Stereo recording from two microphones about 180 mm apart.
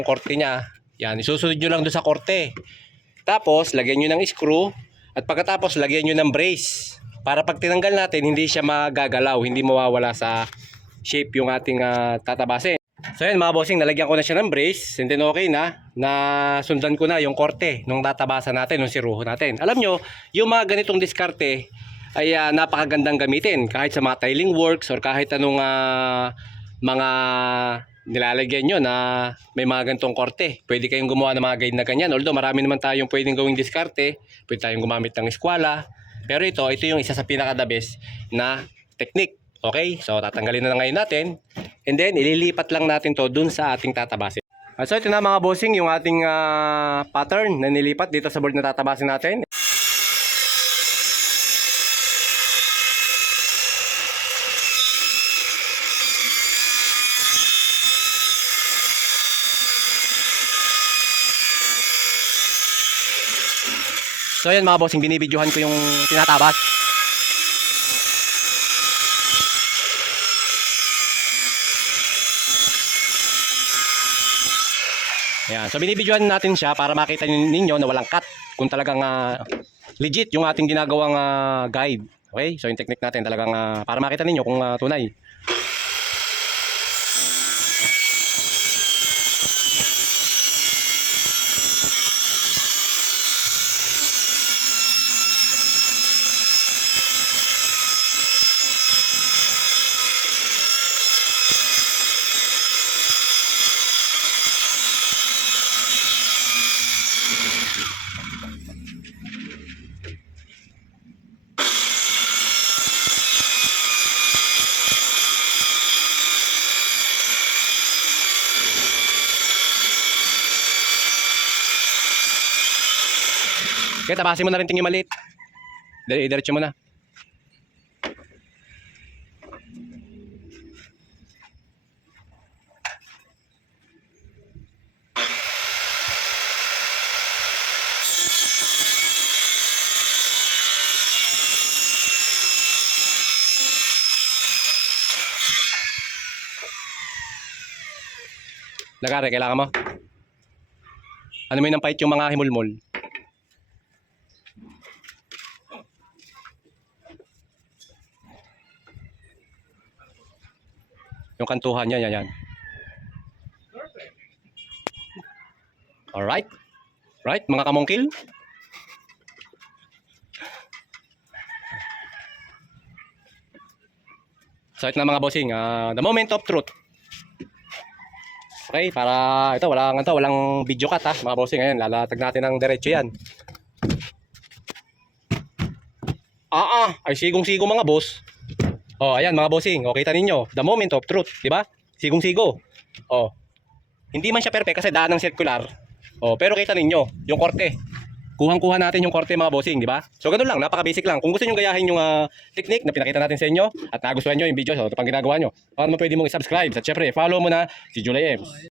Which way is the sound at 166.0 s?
5° right (ahead or behind).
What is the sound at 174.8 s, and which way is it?
Speech, centre (ahead or behind).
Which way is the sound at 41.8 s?
10° left (ahead or behind).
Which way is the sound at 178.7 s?
5° right (ahead or behind).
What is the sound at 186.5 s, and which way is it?
Speech, 5° right (ahead or behind).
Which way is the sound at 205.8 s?
35° right (ahead or behind).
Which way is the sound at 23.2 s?
5° left (ahead or behind).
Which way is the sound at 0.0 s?
5° right (ahead or behind).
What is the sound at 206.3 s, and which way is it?
Speech, 10° right (ahead or behind).